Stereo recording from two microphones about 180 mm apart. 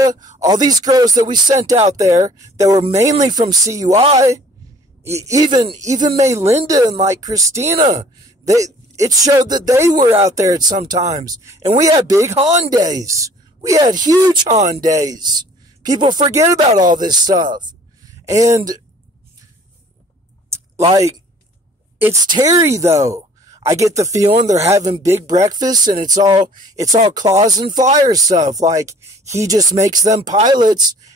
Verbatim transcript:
all these girls that we sent out there that were mainly from C U I, even even Maylinda and like Christina, they it showed that they were out there at some times. And we had big Han days. We had huge Han days. People forget about all this stuff. And like, it's Terry though. I get the feeling they're having big breakfasts and it's all, it's all claws and flyer stuff. Like, he just makes them pilots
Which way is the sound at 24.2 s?
35° right (ahead or behind).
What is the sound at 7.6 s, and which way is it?
Speech, 35° right (ahead or behind).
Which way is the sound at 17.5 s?
20° right (ahead or behind).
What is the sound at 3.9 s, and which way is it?
Speech, 35° right (ahead or behind).